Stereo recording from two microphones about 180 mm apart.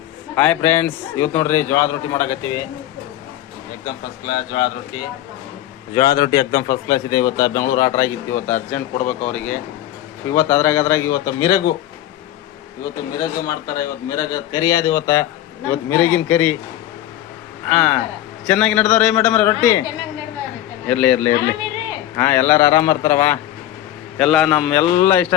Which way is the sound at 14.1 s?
20° left (ahead or behind).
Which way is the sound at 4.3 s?
25° left (ahead or behind).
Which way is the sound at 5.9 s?
20° left (ahead or behind).